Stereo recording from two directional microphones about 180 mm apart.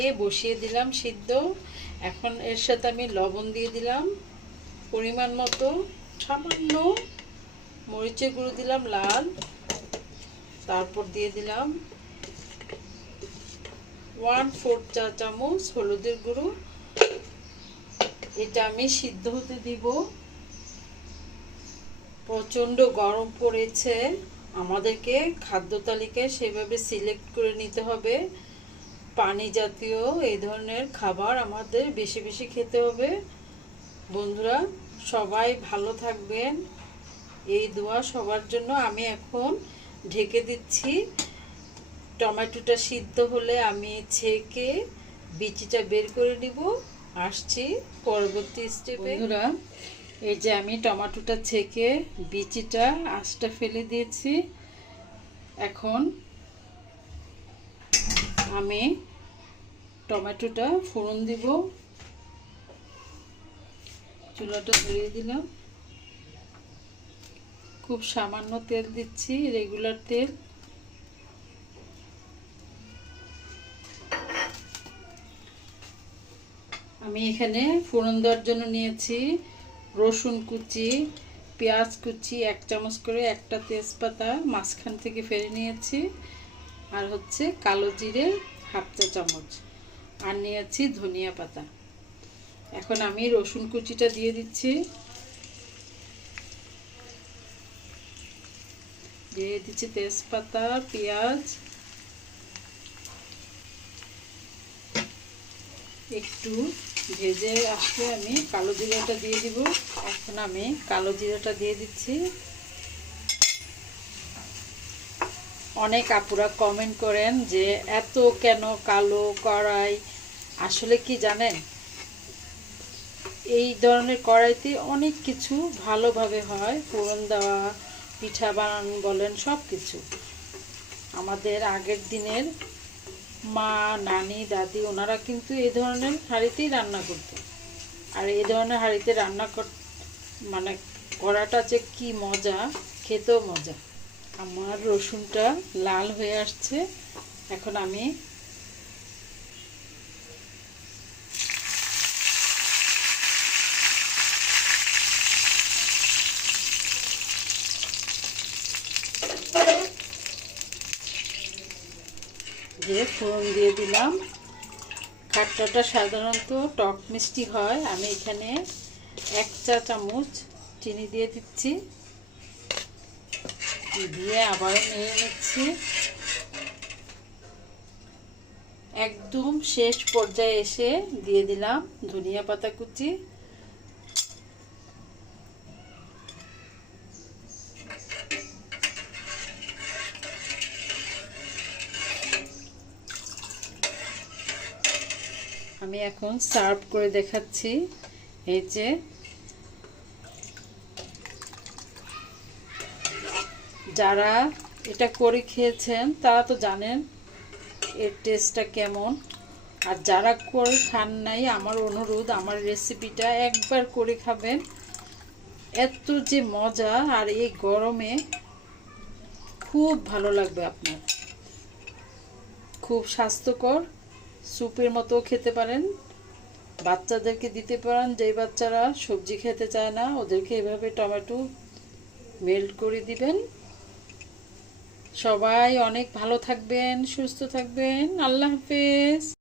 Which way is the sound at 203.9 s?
50° right (ahead or behind).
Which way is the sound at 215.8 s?
55° right (ahead or behind).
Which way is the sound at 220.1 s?
55° right (ahead or behind).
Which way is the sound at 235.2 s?
50° right (ahead or behind).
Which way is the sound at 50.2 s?
60° right (ahead or behind).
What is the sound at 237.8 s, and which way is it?
Speech, 45° right (ahead or behind).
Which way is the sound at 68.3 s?
50° right (ahead or behind).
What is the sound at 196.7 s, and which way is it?
A woman's voice, 50° right (ahead or behind).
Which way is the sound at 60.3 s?
60° right (ahead or behind).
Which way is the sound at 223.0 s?
55° right (ahead or behind).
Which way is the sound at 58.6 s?
50° right (ahead or behind).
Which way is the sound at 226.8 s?
55° right (ahead or behind).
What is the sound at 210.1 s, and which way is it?
A woman's voice, 50° right (ahead or behind).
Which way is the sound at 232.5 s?
50° right (ahead or behind).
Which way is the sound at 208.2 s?
60° right (ahead or behind).